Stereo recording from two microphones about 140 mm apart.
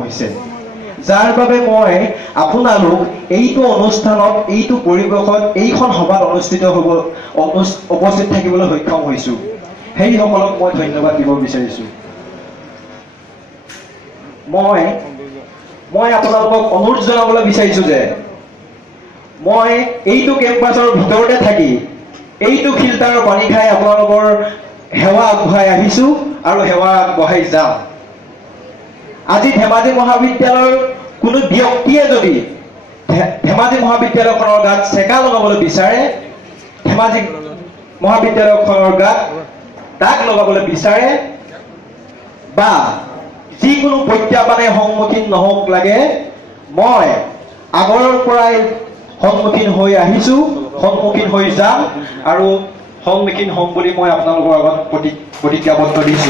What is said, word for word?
যাৰ বাবে মই আপোনালোক এইটো অনুষ্ঠানত এইটো পৰিৱেশত এইখন সভাত অনুষ্ঠিত হ'ব উপস্থিত থাকিবলৈ সক্ষম হৈছো সেইসকলক মই ধন্যবাদ দিব বিচাৰিছো মই মই আপোনালোকক অনুৰোধ জনাবলৈ বিচাৰিছো যে মই এইটো কেম্পাছৰ ভিতৰতে থাকি এইটো ফিল্টাৰৰ পানী খাই আপোনালোকৰ সেৱা আগবঢ়াই আহিছো আৰু সেৱা আগবঢ়াই যাম আজি ধেমাজি মহাবিদ্যালয়ৰ কোনো ব্যক্তিয়ে যদি ধেমাজি মহাবিদ্যালয়খনৰ গাত চেকা লগাবলৈ বিচাৰে ধেমাজি মহাবিদ্যালয়খনৰ গাত দাগ লগাবলৈ বিচাৰে বা যিকোনো প্ৰত্যাহ্বানে সন্মুখীন নহওক লাগে মই আগৰ পৰাই সন্মুখীন হৈ আহিছো সন্মুখীন হৈ যাম আৰু সন্মুখীন হ'ম বুলি মই আপোনালোকৰ আগত প্ৰতিজ্ঞাবদ্ধ দিছো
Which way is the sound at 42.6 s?
20° left (ahead or behind).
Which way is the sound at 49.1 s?
20° left (ahead or behind).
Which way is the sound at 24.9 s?
25° left (ahead or behind).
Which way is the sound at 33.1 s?
25° left (ahead or behind).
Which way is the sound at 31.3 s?
25° left (ahead or behind).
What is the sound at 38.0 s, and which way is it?
A man's voice, 15° left (ahead or behind).